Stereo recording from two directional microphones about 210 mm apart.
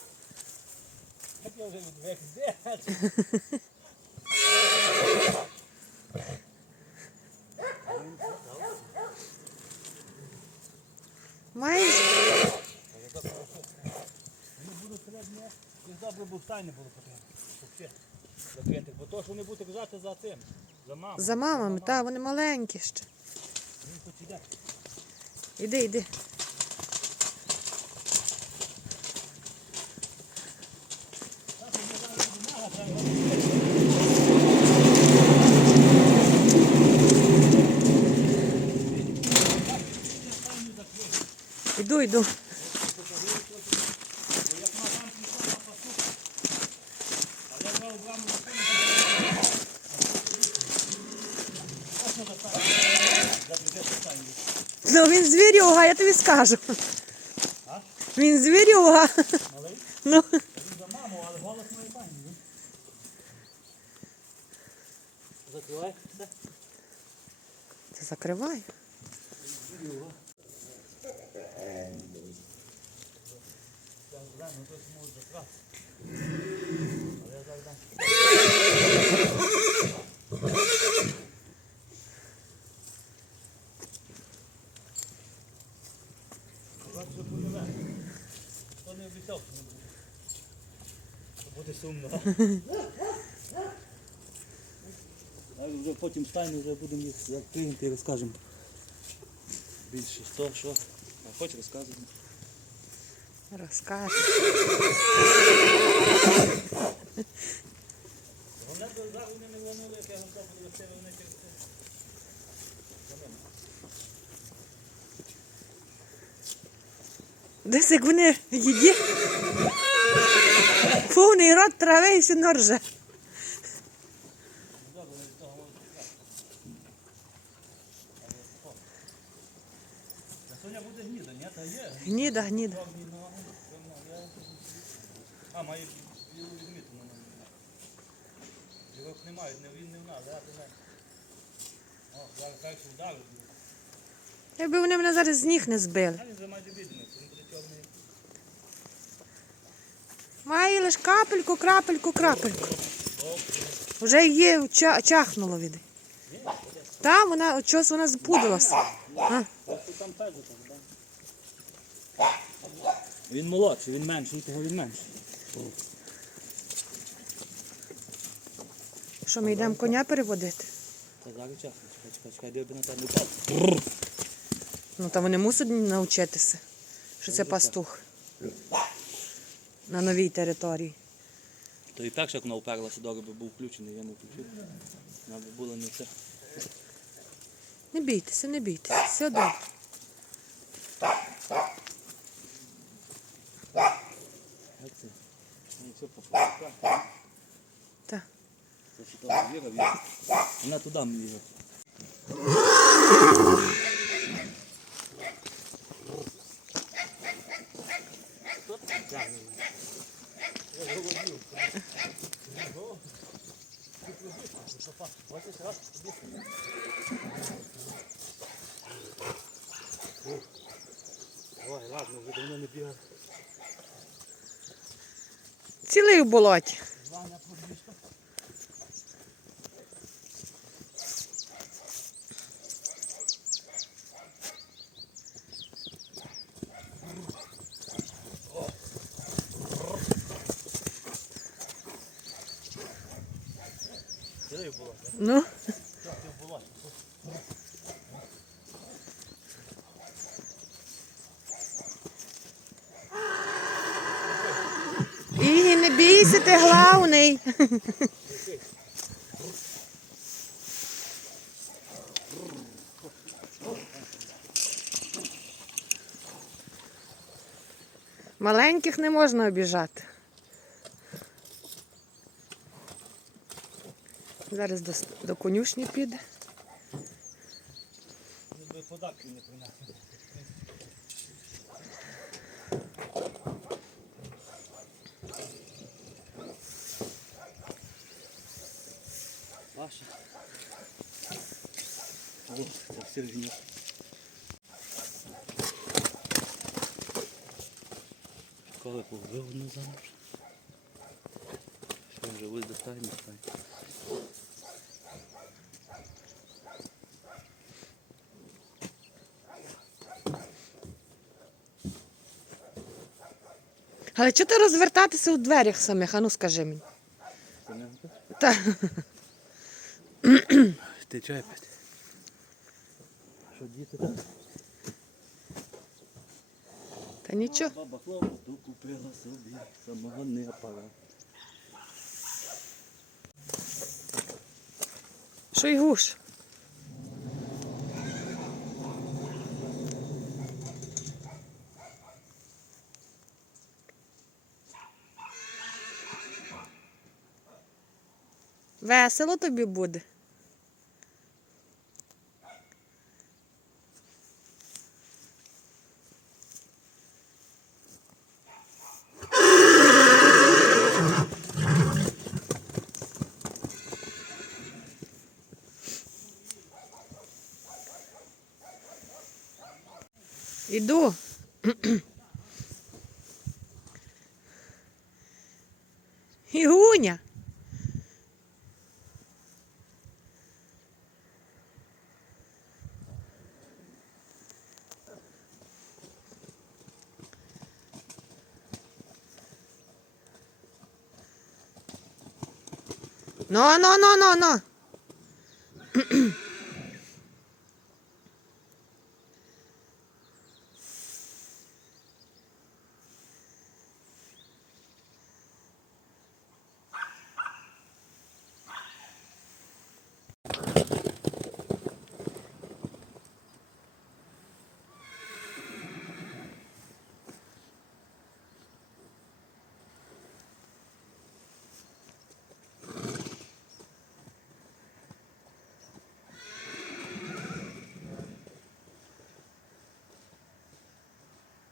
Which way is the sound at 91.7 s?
25° left (ahead or behind).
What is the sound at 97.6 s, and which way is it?
Speech, 35° left (ahead or behind).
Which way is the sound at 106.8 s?
10° right (ahead or behind).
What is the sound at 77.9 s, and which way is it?
Neigh, 5° right (ahead or behind).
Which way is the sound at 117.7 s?
10° right (ahead or behind).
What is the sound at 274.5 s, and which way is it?
Speech, 10° right (ahead or behind).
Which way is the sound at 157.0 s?
10° right (ahead or behind).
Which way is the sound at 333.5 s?
10° right (ahead or behind).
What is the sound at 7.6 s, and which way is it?
Dog, 50° right (ahead or behind).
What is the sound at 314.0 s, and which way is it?
Speech, 5° right (ahead or behind).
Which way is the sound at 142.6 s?
45° right (ahead or behind).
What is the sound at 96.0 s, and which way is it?
Speech, 30° left (ahead or behind).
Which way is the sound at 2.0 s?
25° right (ahead or behind).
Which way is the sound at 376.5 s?
Centre (ahead or behind).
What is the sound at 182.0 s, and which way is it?
Speech, 30° right (ahead or behind).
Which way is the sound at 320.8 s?
20° right (ahead or behind).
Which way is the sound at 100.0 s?
25° right (ahead or behind).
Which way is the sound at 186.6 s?
20° right (ahead or behind).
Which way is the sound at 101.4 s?
50° right (ahead or behind).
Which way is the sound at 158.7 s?
30° left (ahead or behind).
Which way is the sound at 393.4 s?
10° right (ahead or behind).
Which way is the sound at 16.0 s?
10° right (ahead or behind).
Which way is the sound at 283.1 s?
10° right (ahead or behind).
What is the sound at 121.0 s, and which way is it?
Speech, 10° right (ahead or behind).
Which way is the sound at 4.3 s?
10° right (ahead or behind).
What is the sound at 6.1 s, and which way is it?
Roaring cats, 5° right (ahead or behind).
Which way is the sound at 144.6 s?
5° right (ahead or behind).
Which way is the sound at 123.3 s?
10° right (ahead or behind).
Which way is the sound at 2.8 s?
10° right (ahead or behind).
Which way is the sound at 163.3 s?
25° left (ahead or behind).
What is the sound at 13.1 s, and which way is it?
Dog, 10° right (ahead or behind).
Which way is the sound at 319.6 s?
5° right (ahead or behind).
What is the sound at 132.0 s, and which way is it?
Speech, 10° right (ahead or behind).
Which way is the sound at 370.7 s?
Centre (ahead or behind).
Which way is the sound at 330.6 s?
15° left (ahead or behind).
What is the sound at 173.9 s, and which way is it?
Horse, 5° left (ahead or behind).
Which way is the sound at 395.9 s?
5° right (ahead or behind).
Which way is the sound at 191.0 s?
Centre (ahead or behind).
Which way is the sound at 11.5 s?
10° right (ahead or behind).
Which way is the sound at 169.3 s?
10° right (ahead or behind).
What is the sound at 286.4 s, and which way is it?
Hiss, 15° right (ahead or behind).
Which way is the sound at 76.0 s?
55° right (ahead or behind).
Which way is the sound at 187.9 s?
5° right (ahead or behind).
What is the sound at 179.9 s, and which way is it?
Speech, 5° right (ahead or behind).